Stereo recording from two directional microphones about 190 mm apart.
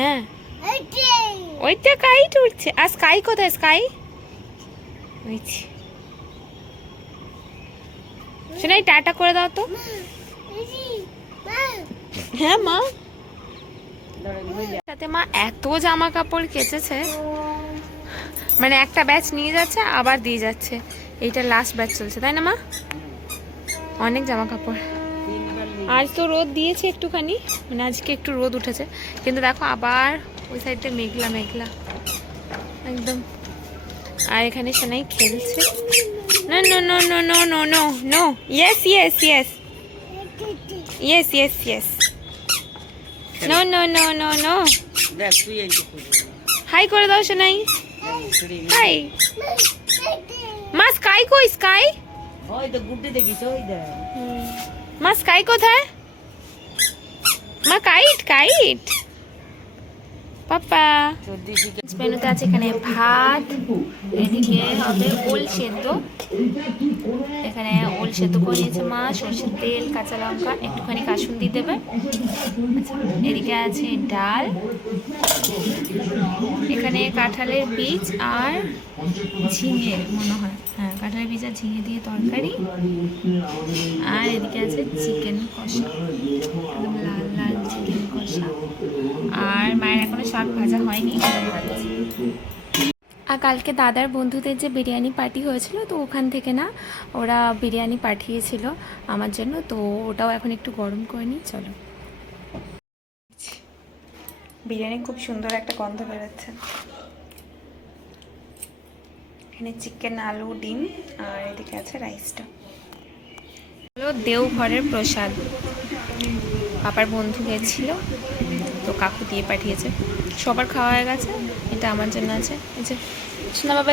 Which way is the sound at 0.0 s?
5° right (ahead or behind).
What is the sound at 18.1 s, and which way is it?
Speech, 5° right (ahead or behind).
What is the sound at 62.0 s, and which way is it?
Speech, 5° left (ahead or behind).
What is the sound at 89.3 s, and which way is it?
A woman's voice, 5° right (ahead or behind).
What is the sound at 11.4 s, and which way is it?
Babbling, 5° right (ahead or behind).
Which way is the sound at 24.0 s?
10° right (ahead or behind).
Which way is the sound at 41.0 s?
Centre (ahead or behind).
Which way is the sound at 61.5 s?
20° right (ahead or behind).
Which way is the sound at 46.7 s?
Centre (ahead or behind).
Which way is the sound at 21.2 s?
15° right (ahead or behind).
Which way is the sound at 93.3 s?
20° left (ahead or behind).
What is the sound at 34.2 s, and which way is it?
A woman's voice, 10° right (ahead or behind).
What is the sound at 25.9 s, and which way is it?
Speech, 30° right (ahead or behind).